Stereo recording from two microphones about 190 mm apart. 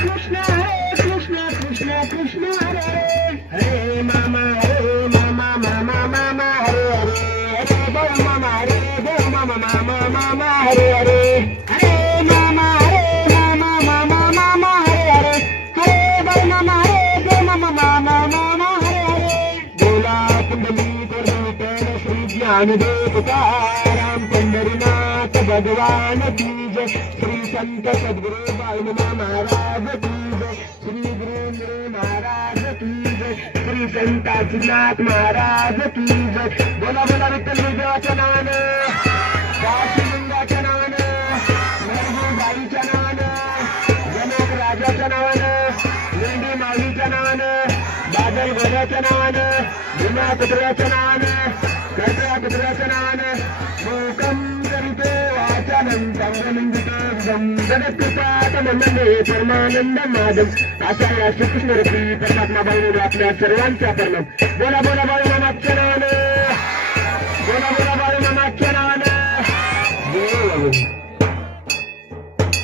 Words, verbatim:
Krishna Hare Krishna Krishna Krishna Hare Hare Mama Hare Mama Mama Mama Hare Hare Hare Go Mama Hare Go Mama Mama Mama Hare Hare Hare Mama Hare Mama Mama Mama Hare Hare Hare Go Mama Hare Go Mama Mama Mama Hare Hare Bola Pundalika Viఠ્ઠલ Shri Jnanadev Tukaram Pandharinath Bhagwan Ki Jai Shri Sant Sadguru Balmuna Maharaj Ki Jai Shri Gurendra Maharaj Ki Jai Shri Sant Asinath Maharaj Ki Jai Bola Bola Viఠ્ઠલ Devacha Nana Kashi Lingacha Nana Nargu Baicha Nana Janak Rajacha Nana Lendi Mavicha Nana Badal Godacha Nana Bhima Putracha Nana Katra Putracha Nana Mukam Garite Vacanam Tangalingitam Jagatpatamamane Parmananda Madam Asaya Shri Krishna Rapi Paramatma Bhagwan Apna Sarvancha Paramam Bola Bola Bola Namachanana Bola Bola Bola Namachanana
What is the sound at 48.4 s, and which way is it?
Music, 40° right (ahead or behind).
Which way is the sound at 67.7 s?
45° right (ahead or behind).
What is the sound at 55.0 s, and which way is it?
Music, 60° right (ahead or behind).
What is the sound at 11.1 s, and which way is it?
Music, 40° left (ahead or behind).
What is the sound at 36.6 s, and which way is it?
Music, 50° right (ahead or behind).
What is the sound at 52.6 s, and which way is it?
Music, 50° right (ahead or behind).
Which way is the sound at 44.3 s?
55° right (ahead or behind).